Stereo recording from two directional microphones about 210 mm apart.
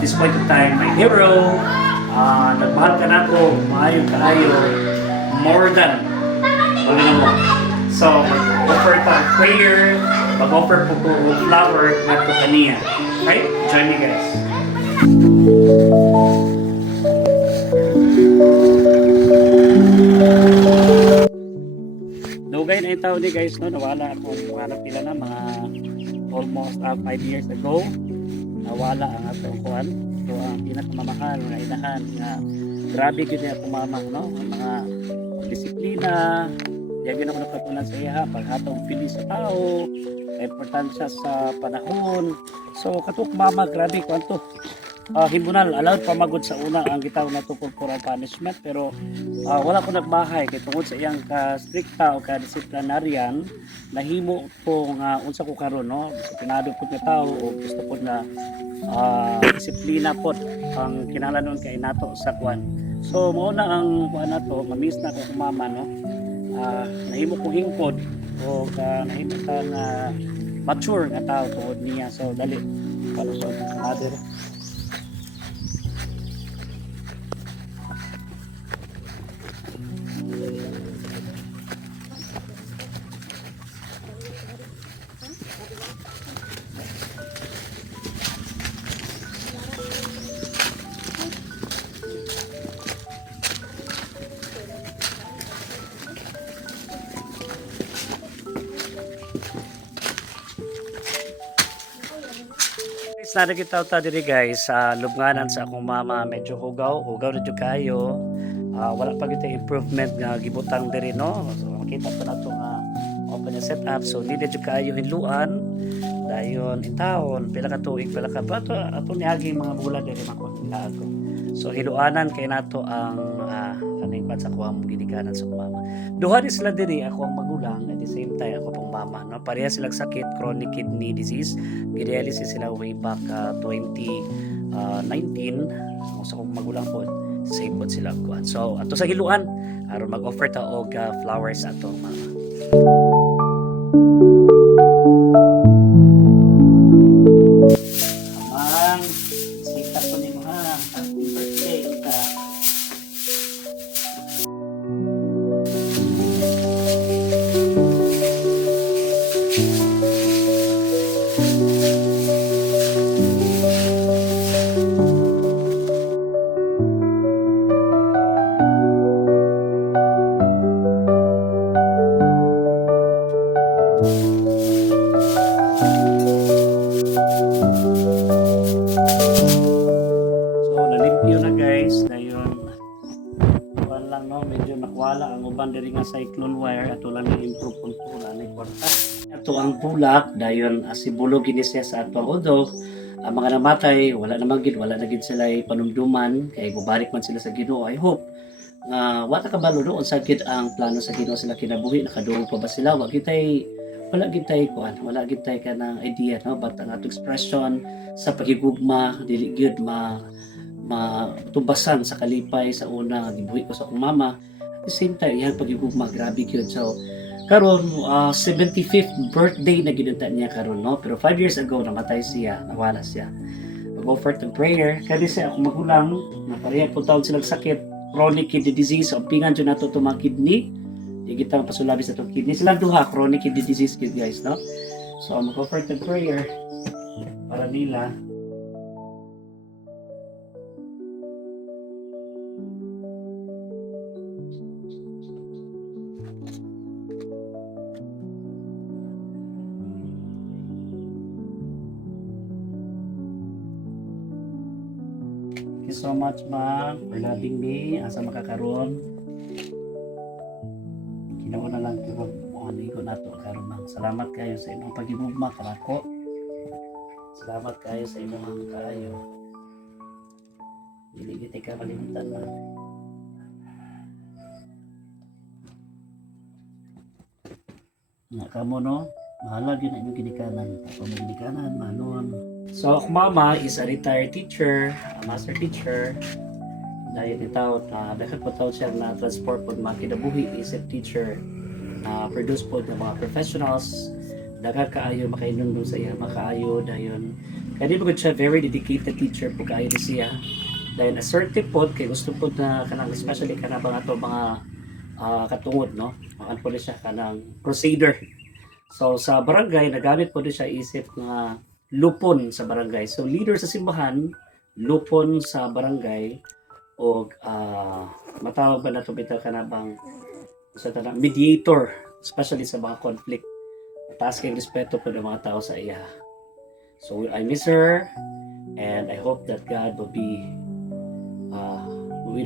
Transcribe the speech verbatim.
This point of time, my hero, uh, nagmahal ka na ako, maayo kaayo, more than, ano mo. So, offer pa prayer, mag-offer po po flower na po kaniya. Right? Join me guys. Dugay na yung tao di guys, no? Nawala ako, nawala pila na mga almost uh, five years ago. Nawala ang atong kuwan. So ang pinakamamahal na inahan nga grabe gyud niya kumama, no? Ang mga disiplina, diyan ako napatunan sa iya paghatong pili sa tao, importansya sa panahon. So katuk mama grabe kwanto. Uh, himbunal, allowed pa magod sa una ang gitaw na to corporal punishment, pero uh, wala ko nagbahay kay tungod sa iyang ka-stricta o ka-disciplinaryan nahimo po nga uh, unsa ko karon, no? Disiplinado po nga tao o gusto po na uh, disiplina po ang kinahanglan kay nato sa kwan. So mao na ang kuan nato, mamiss na ko mama, no? Uh, nahimo kong hingkod o uh, nahimo ta na mature nga tao tuod niya. So dali para sa mother. Nada kita ta diri guys sa uh, lubnganan sa akong mama, medyo hugaw hugaw na jud kayo, uh, wala pa gid improvement nga gibutang diri, no? So makita pa nato nga uh, open na setup, so di jud kayo hinluan dayon in taon pila ka tuig pila ka pato ato niaging mga bulan diri makita ako. So hiluanan kay nato ang uh, kaning pat sa kuha mong ginikanan sa mama. Duha ni sila diri, ako ang magulang at the same time ako pong mama, no? Pareha silang sakit, chronic kidney disease. Gidialysis sila way back uh, twenty nineteen. Ako sa kong magulang po, same po sila kuan. So ato sa hiluan aron mag-offer ta og uh, flowers ato mama. Amang, sita po nimo ha. Happy birthday ka. Kuan lang no, medyo nakwala ang uban diri nga cyclone wire at wala na improve kung pula na kwarta. Ato ang tulak dayon asibulog gini siya sa ato, although ang mga namatay wala namang gid wala na gid sila panumduman kay gubalik man sila sa Ginoo. I hope nga uh, wata kabalo doon sa gid ang plano sa Ginoo sila kinabuhi, nakadungog pa ba sila, wa kitay wala gid tay kuan, wala gid tay kanang idea no, but ang ato expression sa pagigugma dili gyud ma matubasan sa kalipay sa una gibuhi ko sa akong mama. At the same time iyang pagigugma grabe gyud. So karon uh, seventy-fifth birthday na ginunta niya karon no, pero five years ago namatay siya, nawala siya. Mag-offer ng prayer kadi sa akong magulang na pareha po taon silang sakit, chronic kidney disease, o pingan jud nato to mga kidney, igitang pasulabi sa itong kidney silang duha, chronic kidney disease yun guys no. So mag-offer ng prayer para nila. Thank you so much ma for loving me asa makakaroon. Ginawa na lang ko mo na to karon na. Salamat kayo sa imong pagigugma kanako. Salamat kayo sa imong kaayo. Dili gid ka kalimutan na. Na kamo no, mahala gyud na inyong ginikanan. Ako mo ginikanan manon. So, mama is a retired teacher, a master teacher. Dahil itaw, na dahil po itaw siya na transport po mga kinabuhi, isip teacher na produce po ng mga professionals. Dahil kaayo makainom doon sa iya, makaayo. Dahil, kaya po siya very dedicated teacher po kaayo na siya. Dahil assertive po, kaya gusto po na kanang, especially kanang mga ito mga uh, katungod, no? Makan po na siya kanang crusader. So, sa barangay, nagamit po na siya isip na lupon sa barangay. So leader sa simbahan, lupon sa barangay, o uh, matawag ba na ito bitaw ka na bang sa tanang mediator, especially sa mga conflict. Taas kayong respeto po ng mga tao sa iya. So I miss her and I hope that God will be uh,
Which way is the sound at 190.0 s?
20° left (ahead or behind).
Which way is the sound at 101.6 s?
50° right (ahead or behind).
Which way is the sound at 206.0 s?
20° left (ahead or behind).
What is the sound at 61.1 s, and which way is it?
Speech, 20° left (ahead or behind).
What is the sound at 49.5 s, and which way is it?
Speech, 20° left (ahead or behind).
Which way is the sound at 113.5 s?
10° left (ahead or behind).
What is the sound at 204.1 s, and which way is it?
Speech, 20° left (ahead or behind).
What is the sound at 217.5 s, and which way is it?
Speech, 20° left (ahead or behind).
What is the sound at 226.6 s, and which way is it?
Speech, 20° left (ahead or behind).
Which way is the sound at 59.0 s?
20° left (ahead or behind).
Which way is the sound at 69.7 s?
15° left (ahead or behind).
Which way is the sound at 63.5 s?
20° left (ahead or behind).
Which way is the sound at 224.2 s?
20° left (ahead or behind).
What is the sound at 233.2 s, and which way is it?
Speech, 20° left (ahead or behind).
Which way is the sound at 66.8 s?
20° left (ahead or behind).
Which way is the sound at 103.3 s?
5° left (ahead or behind).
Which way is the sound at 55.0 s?
20° left (ahead or behind).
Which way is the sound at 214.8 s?
25° left (ahead or behind).